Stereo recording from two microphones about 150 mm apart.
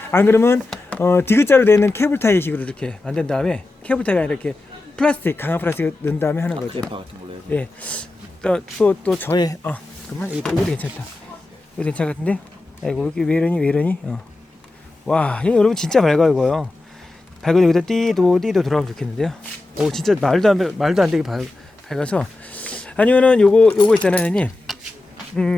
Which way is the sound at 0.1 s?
15° left (ahead or behind).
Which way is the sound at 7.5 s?
10° left (ahead or behind).